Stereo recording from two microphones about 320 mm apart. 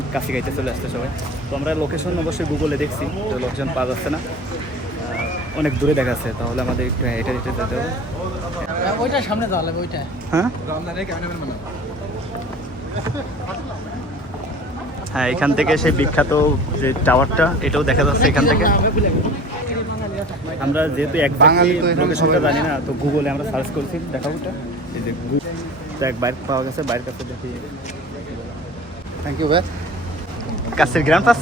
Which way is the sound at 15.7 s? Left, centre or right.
Centre.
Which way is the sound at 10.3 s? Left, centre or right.
Centre.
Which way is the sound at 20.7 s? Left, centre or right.
Centre.